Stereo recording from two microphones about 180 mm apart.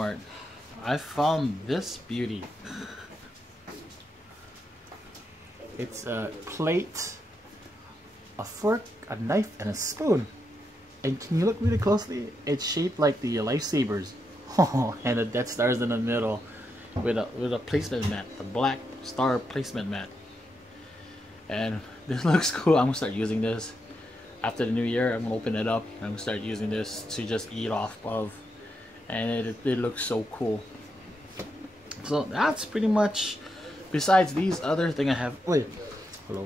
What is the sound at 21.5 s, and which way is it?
Speech, 5° left (ahead or behind).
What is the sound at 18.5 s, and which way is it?
Speech, centre (ahead or behind).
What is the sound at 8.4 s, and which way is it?
Speech, 20° right (ahead or behind).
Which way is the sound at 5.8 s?
15° right (ahead or behind).